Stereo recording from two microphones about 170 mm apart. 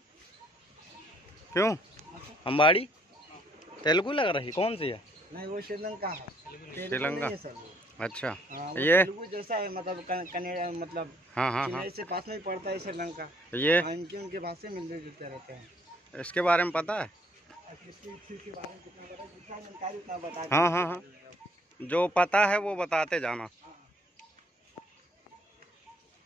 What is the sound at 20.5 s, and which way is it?
A man's voice, 15° left (ahead or behind).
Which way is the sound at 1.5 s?
15° left (ahead or behind).